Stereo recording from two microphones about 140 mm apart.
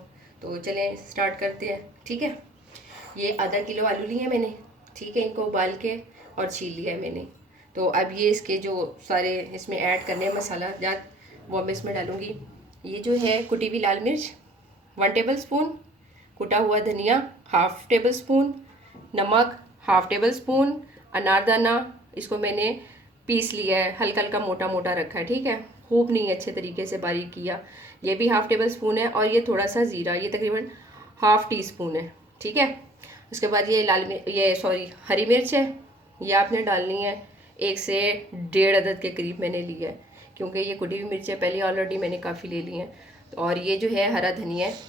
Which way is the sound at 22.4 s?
15° right (ahead or behind).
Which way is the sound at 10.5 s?
55° right (ahead or behind).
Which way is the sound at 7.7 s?
70° right (ahead or behind).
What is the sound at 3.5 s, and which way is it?
A woman's voice, 60° right (ahead or behind).